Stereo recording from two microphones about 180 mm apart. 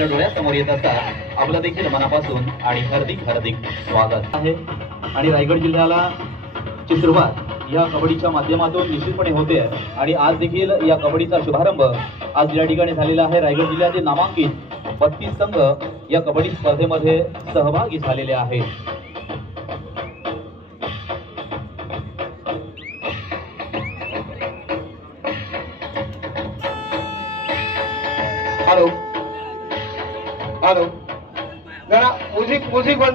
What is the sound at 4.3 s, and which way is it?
A man's voice, 35° right (ahead or behind).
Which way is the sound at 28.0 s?
50° right (ahead or behind).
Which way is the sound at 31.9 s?
60° right (ahead or behind).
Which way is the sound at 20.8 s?
35° right (ahead or behind).